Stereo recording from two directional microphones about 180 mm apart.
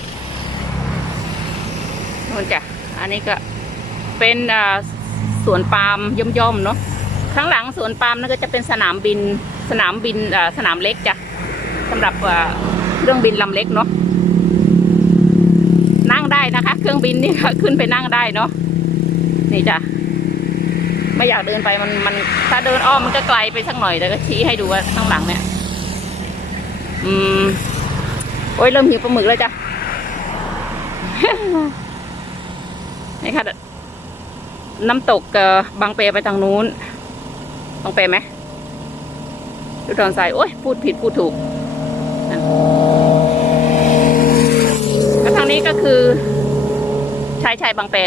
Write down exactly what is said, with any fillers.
นู่นจ้ะอันนี้ก็เป็นสวนปาล์มย่อมๆเนาะข้างหลังสวนปาล์มนั่นก็จะเป็นสนามบินสนามบินสนามเล็กจ้ะสำหรับเครื่องบินลำเล็กเนาะนั่งได้นะคะเครื่องบินนี่ขึ้นไปนั่งได้เนาะนี่จ้ะไม่อยากเดินไปมันมันถ้าเดินอ้อมมันก็ไกลไปสักหน่อยแต่ก็ชี้ให้ดูว่าข้างหลังเนี่ยอืมโอ้ยเริ่มหิวปลาหมึกแล้วจ้ะนี่ค่ะน้ำตกบางเปไปทางนู้นบางเปไหมดูตอนใส่โอ้ยพูดผิดพูดถูกแล้วทางนี้ก็คือชายชายบางเป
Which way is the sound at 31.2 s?
10° left (ahead or behind).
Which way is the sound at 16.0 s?
10° left (ahead or behind).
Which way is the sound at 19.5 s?
10° left (ahead or behind).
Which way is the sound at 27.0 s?
5° left (ahead or behind).